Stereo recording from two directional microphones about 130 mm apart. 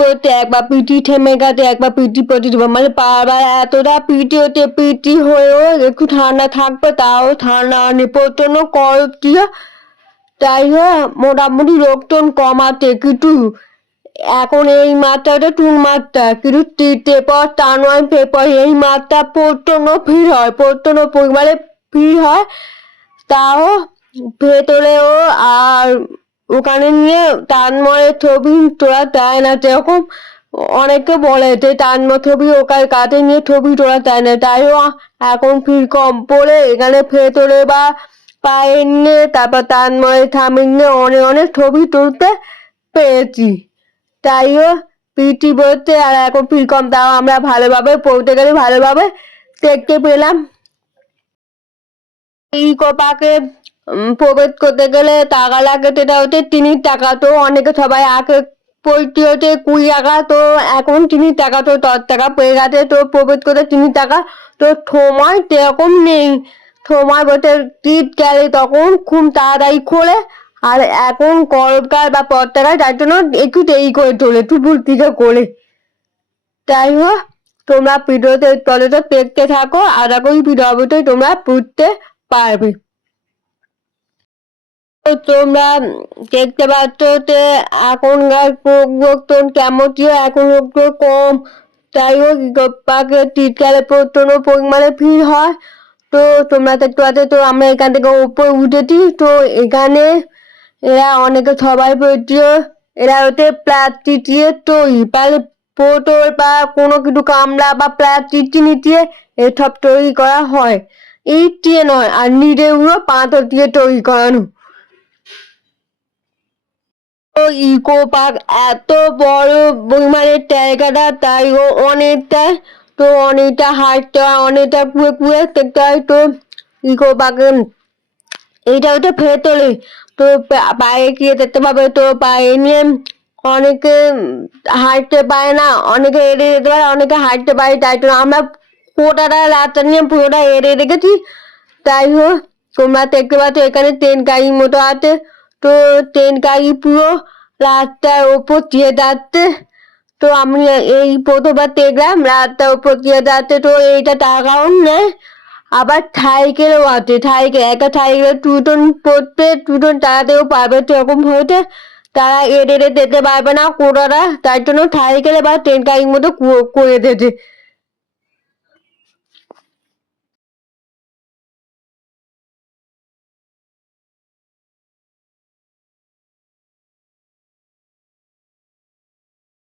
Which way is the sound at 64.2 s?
15° left (ahead or behind).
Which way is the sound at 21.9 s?
50° left (ahead or behind).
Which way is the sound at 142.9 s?
35° left (ahead or behind).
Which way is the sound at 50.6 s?
20° left (ahead or behind).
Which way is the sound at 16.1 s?
35° left (ahead or behind).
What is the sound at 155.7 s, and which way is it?
Speech, 25° left (ahead or behind).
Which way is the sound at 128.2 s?
45° left (ahead or behind).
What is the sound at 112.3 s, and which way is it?
Speech, 25° left (ahead or behind).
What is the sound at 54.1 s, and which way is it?
Speech, 25° left (ahead or behind).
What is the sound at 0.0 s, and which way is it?
Speech, 45° left (ahead or behind).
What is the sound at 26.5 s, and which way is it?
Speech, 55° left (ahead or behind).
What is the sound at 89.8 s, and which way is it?
Speech, 35° left (ahead or behind).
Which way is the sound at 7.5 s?
65° left (ahead or behind).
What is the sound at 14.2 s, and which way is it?
Speech, 40° left (ahead or behind).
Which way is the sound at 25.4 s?
35° left (ahead or behind).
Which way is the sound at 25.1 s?
25° left (ahead or behind).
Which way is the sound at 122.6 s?
35° left (ahead or behind).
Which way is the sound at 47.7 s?
40° left (ahead or behind).